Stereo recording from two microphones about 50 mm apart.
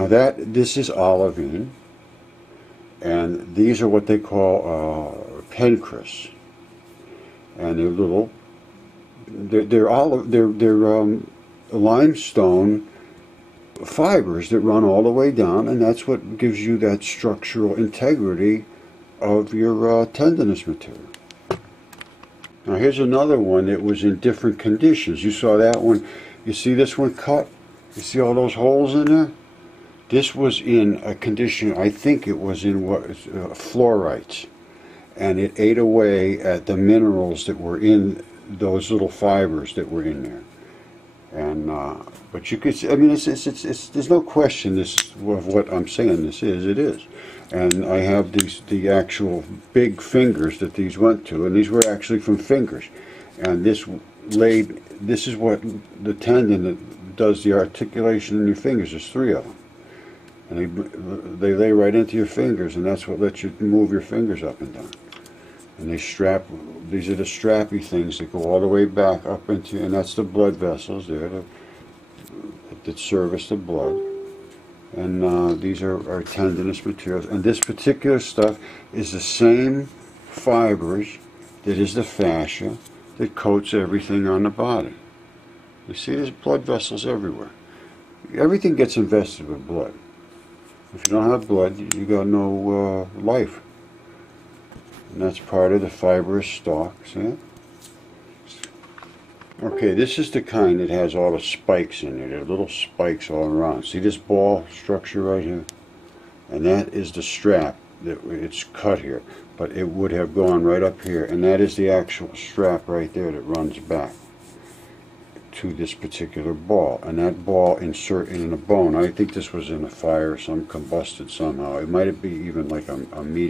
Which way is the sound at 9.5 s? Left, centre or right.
Centre.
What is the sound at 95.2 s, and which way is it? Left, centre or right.
Speech, centre.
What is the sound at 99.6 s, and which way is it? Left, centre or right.
Speech, centre.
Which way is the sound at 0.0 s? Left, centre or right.
Centre.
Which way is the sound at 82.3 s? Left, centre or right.
Centre.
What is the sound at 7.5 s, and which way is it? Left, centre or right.
Speech, centre.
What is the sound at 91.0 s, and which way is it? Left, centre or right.
Speech, centre.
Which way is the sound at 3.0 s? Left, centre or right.
Centre.